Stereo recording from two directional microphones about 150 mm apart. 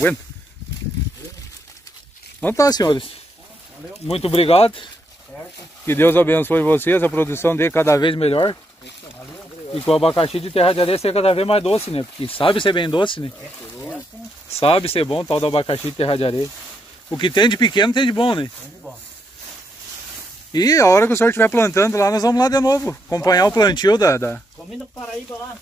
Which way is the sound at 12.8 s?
35° left (ahead or behind).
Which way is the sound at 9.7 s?
40° left (ahead or behind).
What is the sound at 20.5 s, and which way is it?
Speech, 25° left (ahead or behind).